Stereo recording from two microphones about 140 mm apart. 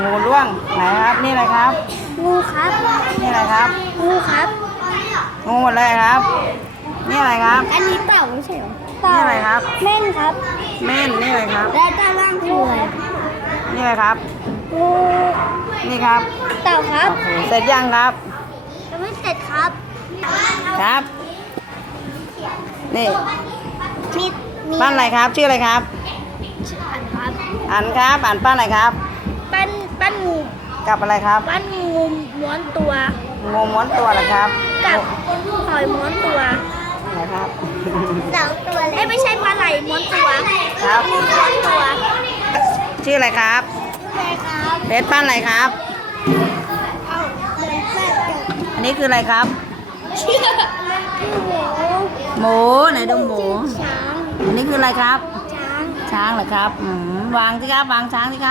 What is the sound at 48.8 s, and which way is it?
A woman's voice, 15° right (ahead or behind).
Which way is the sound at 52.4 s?
15° right (ahead or behind).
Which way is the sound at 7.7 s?
55° right (ahead or behind).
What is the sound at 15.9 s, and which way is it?
Speech, 15° left (ahead or behind).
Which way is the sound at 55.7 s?
25° right (ahead or behind).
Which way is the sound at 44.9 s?
5° right (ahead or behind).